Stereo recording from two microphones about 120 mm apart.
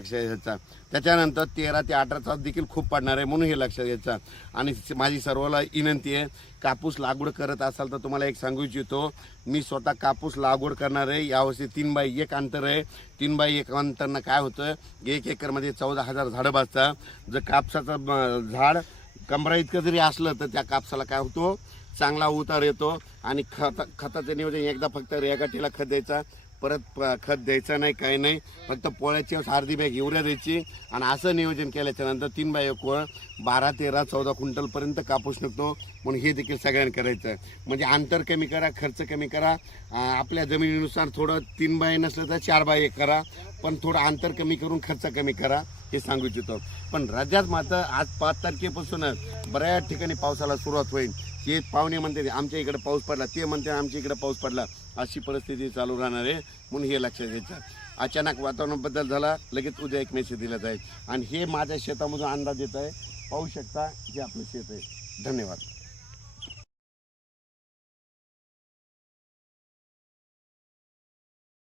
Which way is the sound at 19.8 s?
5° left (ahead or behind).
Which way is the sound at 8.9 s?
Centre (ahead or behind).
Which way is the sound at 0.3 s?
5° right (ahead or behind).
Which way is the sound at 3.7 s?
50° left (ahead or behind).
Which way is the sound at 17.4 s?
15° left (ahead or behind).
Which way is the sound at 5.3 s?
Centre (ahead or behind).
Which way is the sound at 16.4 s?
40° left (ahead or behind).